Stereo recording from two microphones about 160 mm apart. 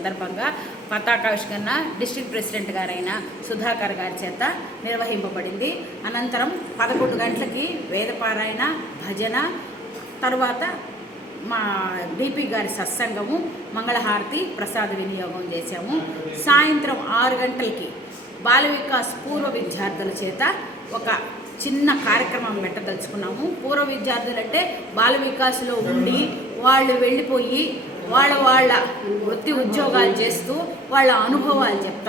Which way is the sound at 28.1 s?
15° left (ahead or behind).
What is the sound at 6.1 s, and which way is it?
A woman's voice, 15° left (ahead or behind).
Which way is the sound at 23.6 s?
15° left (ahead or behind).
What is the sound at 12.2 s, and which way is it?
A woman's voice, 15° left (ahead or behind).